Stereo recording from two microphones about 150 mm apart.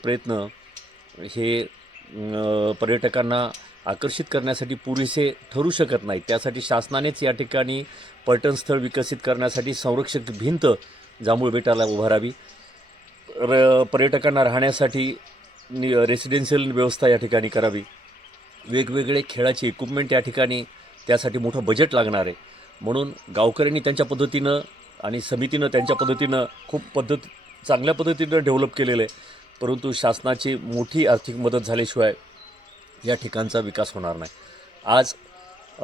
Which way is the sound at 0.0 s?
30° right (ahead or behind).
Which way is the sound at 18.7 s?
30° right (ahead or behind).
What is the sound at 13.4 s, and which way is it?
Speech, 30° right (ahead or behind).